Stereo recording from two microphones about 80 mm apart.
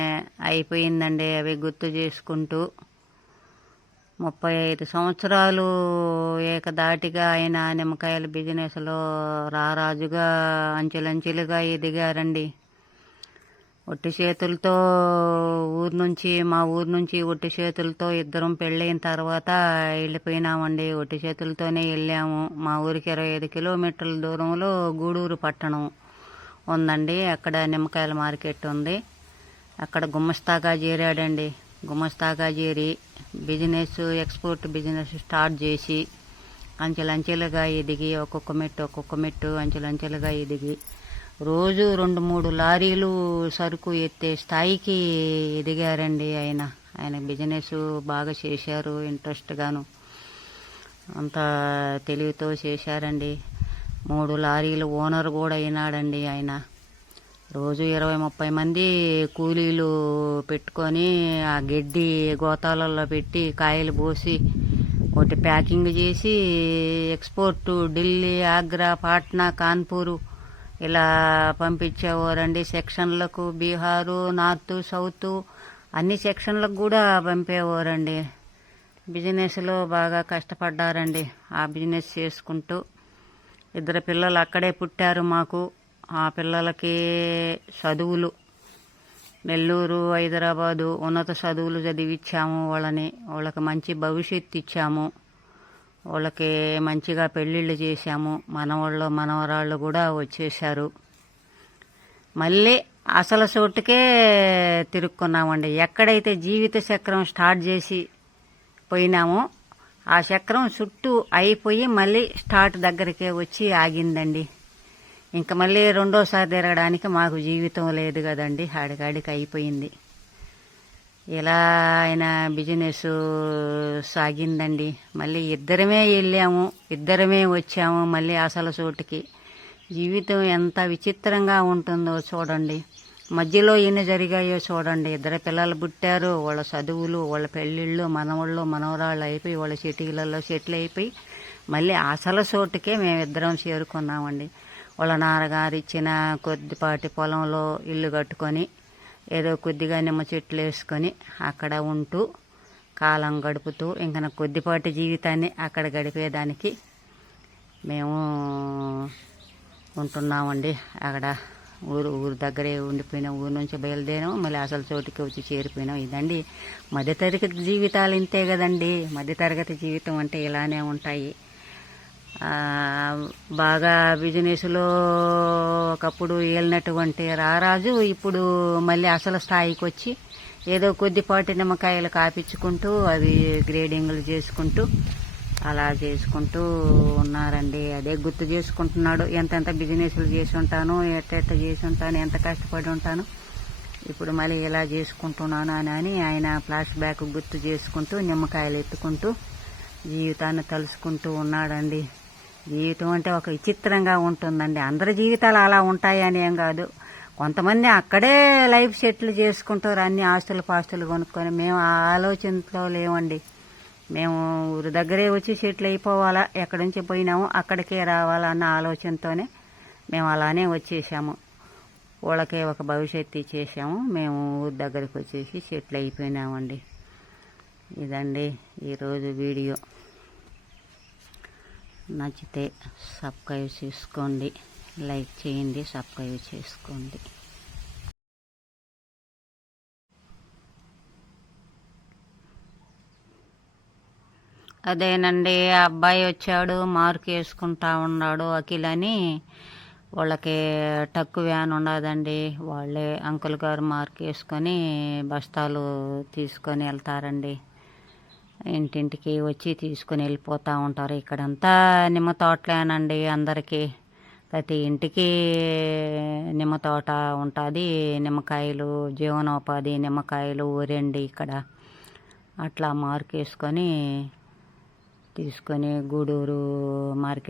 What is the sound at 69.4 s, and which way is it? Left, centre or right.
Speech, right.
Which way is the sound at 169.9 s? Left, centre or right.
Centre.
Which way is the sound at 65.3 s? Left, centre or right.
Right.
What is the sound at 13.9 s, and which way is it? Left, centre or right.
Speech, right.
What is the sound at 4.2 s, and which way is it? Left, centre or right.
Speech, right.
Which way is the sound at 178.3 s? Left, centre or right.
Right.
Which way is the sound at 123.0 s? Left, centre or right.
Right.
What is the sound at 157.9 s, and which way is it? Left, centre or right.
Speech, right.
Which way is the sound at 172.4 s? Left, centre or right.
Right.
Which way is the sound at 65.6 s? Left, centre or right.
Right.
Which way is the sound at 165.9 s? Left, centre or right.
Right.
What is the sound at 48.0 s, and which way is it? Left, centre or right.
Speech, right.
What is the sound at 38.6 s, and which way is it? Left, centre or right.
Speech, right.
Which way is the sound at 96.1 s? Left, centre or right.
Right.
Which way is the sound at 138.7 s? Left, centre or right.
Right.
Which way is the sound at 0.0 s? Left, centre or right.
Right.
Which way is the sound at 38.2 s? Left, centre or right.
Centre.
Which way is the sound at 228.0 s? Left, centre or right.
Right.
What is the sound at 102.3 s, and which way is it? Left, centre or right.
Speech, right.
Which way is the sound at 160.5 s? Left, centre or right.
Right.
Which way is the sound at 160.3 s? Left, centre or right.
Right.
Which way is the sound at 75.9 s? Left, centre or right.
Right.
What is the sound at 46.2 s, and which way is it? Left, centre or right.
Speech, right.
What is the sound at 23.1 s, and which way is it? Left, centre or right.
Speech, right.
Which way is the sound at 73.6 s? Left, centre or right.
Right.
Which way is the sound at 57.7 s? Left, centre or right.
Right.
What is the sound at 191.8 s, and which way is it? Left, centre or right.
Speech, right.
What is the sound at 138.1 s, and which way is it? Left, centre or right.
Speech, right.